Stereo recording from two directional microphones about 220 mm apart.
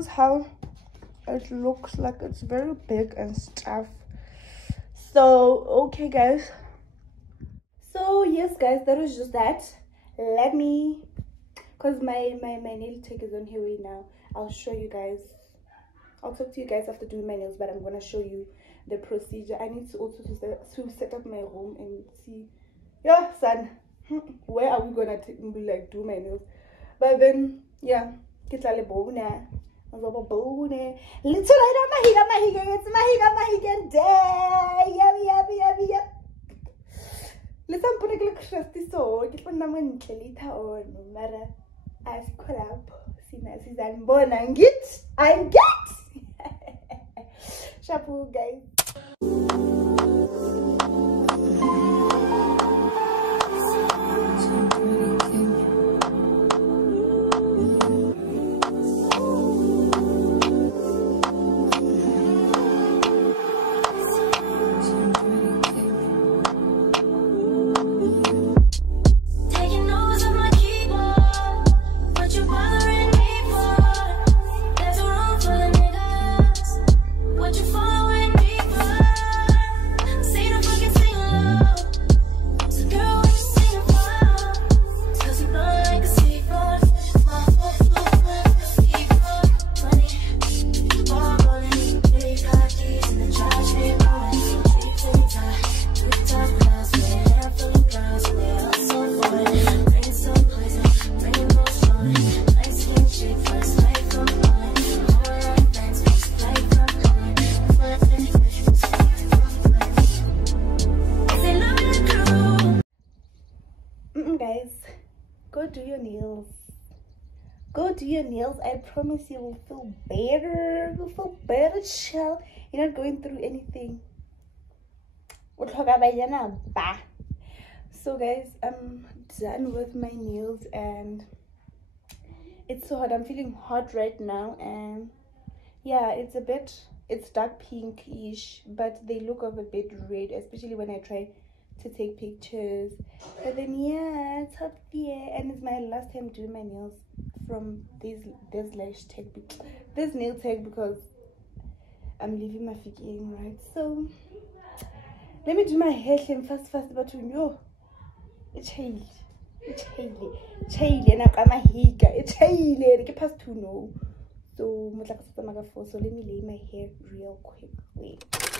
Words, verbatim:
This is how it looks like. It's very big and stuff. So okay guys, so yes guys, that was just that. Let me, because my my my nail tech is on here right now, I'll show you guys. I'll talk to you guys after doing my nails, but I'm gonna show you the procedure. I need to also to set, to set up my room and see, yeah son, where are we gonna be like do my nails. But then yeah, get a little little light on my higa mahiga, it's my higa mahiga day. Yummy yummy yummy yum. Listen, put a click crusty so get one number later on no matter as collab. See nice is I'm born and get I get shampoo guys. Go do your nails. Go do your nails. I promise you will feel better. You'll feel better, chill. You're not going through anything. So guys, I'm done with my nails and it's so hot. I'm feeling hot right now, and yeah, it's a bit, it's dark pinkish, but they look of a bit red, especially when I try to take pictures. But then yeah, it's hot there, and it's my last time doing my nails from this this lash tech, this nail tech, because I'm leaving my figurine, right? So let me do my hair fast fast but you know it's chilly it's chilly chilly and I my higa it's chilly I past to know. So so let me lay my hair real quickly.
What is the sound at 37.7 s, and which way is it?
A woman's voice, 10° left (ahead or behind).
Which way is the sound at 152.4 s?
5° left (ahead or behind).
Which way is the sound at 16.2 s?
10° left (ahead or behind).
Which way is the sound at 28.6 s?
10° left (ahead or behind).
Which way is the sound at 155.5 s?
10° left (ahead or behind).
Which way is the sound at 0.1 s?
15° right (ahead or behind).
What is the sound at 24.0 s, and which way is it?
A woman's voice, 10° left (ahead or behind).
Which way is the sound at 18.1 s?
25° left (ahead or behind).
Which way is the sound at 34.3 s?
10° left (ahead or behind).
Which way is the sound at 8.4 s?
10° left (ahead or behind).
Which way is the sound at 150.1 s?
5° left (ahead or behind).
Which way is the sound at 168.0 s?
Centre (ahead or behind).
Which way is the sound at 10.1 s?
5° left (ahead or behind).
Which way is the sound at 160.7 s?
5° left (ahead or behind).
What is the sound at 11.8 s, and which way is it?
A woman's voice, 10° left (ahead or behind).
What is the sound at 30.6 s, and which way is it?
A woman's voice, 5° left (ahead or behind).